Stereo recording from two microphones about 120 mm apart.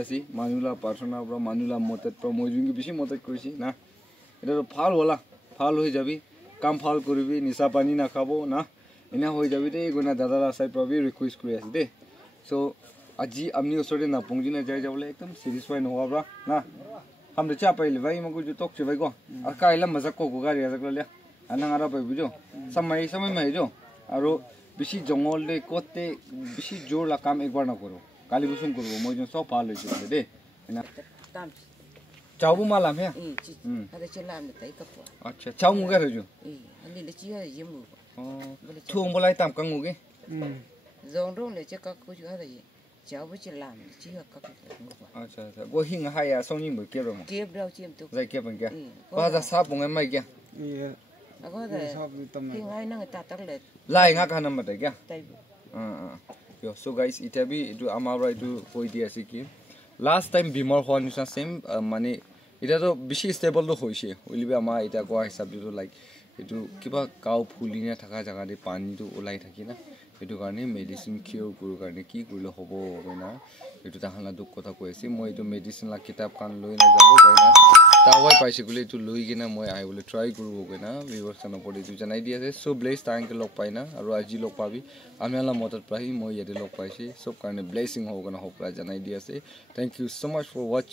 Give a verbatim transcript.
Asi manula parsona pro manula motet pro mojungi bishi motet koisi na eta to phal hola phal hoi jabi kam phal koribi nisa pani na khabo na ena hoi jabi de gona dadala sai probi request kori ase de so aji amni osore na pongjina jai jabole ekdam satisfy no habra na hamde cha paile vai magu ju tok che vai go akai lam mazak ko gari azak le anang ara pai bujo samai samai mai jo aro bishi jongol le kote bishi jor la kam ekbar na koro kali busum korbo moi jon sob phal hoise de na tam chau ma lam he hm ada chelam ne tai kapwa acha chau mu ga jo eh ani le chi ha yim mu oh thong bolai tam kang mu ge hm zong rong le che ka ko ju ha de chau bu chelam chi ha ka ko acha acha go hing ha ya song nim bu ke ro mo ke brau chim tu zai ke ban ke ba za sa pong ai mai ke eh ago de hing ai nang ta tak le lai nga ka nam ma de ke tai ah yo so guys itabi itu amara itu koi dia siki last time bimar hon is same mane ita to bishi stable to hoise ulibe ama ita ko hisab to like itu kiba kaw phulina thaka jaga de pani to ulai thaki na etu karne medicine cure kuru karne ki kurle hobo na etu ta hala duk kotha koisi moi to medicine la kitab kan loi na jabo jaina ta wai paise gule tu loi gina moi ai bole try kuru go na viewers na podi tu janai dia se so bless thank you lok paina aru aji lok pabi amela motor prahi moi yede lok paise sob karne blessing ho gana hokra janai dia se thank you so much for watching.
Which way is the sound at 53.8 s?
20° left (ahead or behind).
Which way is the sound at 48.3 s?
15° left (ahead or behind).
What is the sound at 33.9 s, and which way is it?
Speech, 10° right (ahead or behind).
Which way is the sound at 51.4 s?
Centre (ahead or behind).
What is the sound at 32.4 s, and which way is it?
Speech, 15° left (ahead or behind).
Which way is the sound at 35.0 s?
15° left (ahead or behind).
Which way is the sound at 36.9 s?
10° right (ahead or behind).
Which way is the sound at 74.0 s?
5° left (ahead or behind).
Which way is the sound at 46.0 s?
20° left (ahead or behind).